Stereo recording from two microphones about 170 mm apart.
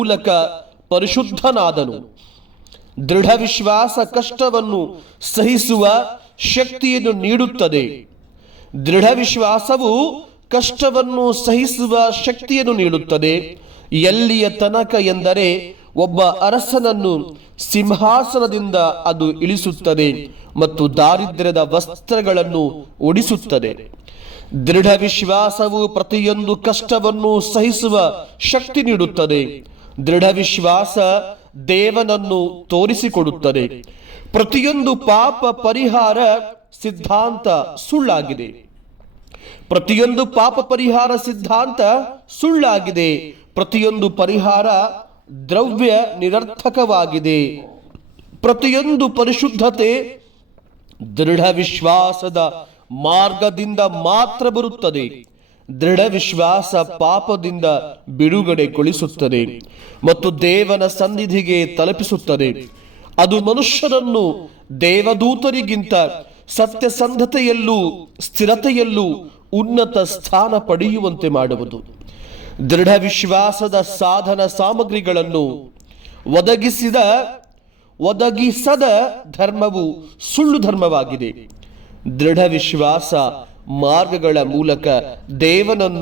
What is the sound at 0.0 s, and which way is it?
A man's voice, 35° right (ahead or behind).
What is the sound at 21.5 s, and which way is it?
A man's voice, 35° right (ahead or behind).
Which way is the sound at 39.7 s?
40° right (ahead or behind).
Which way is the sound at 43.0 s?
40° right (ahead or behind).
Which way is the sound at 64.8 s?
45° right (ahead or behind).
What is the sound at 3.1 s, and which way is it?
A man's voice, 35° right (ahead or behind).